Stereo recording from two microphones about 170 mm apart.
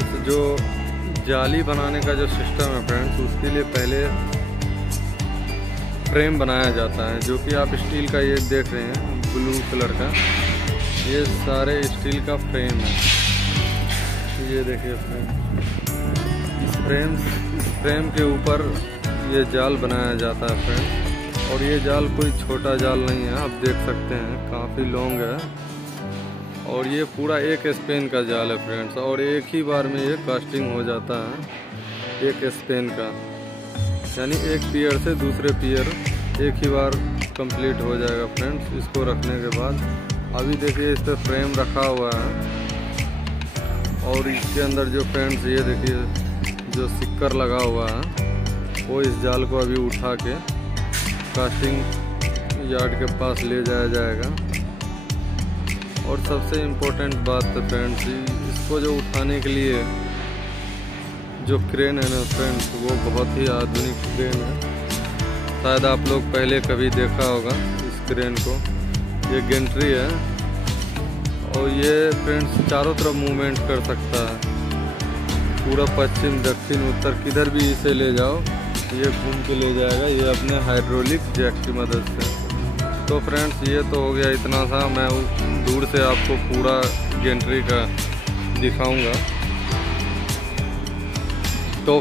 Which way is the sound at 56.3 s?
5° right (ahead or behind).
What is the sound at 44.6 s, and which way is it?
Speech, 15° right (ahead or behind).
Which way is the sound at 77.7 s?
30° right (ahead or behind).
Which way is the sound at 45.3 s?
Centre (ahead or behind).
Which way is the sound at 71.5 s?
Centre (ahead or behind).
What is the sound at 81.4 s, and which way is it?
Speech, 15° right (ahead or behind).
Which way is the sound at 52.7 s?
5° right (ahead or behind).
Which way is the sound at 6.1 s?
5° right (ahead or behind).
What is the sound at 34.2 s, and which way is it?
Speech, centre (ahead or behind).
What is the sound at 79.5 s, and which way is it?
Speech, 40° right (ahead or behind).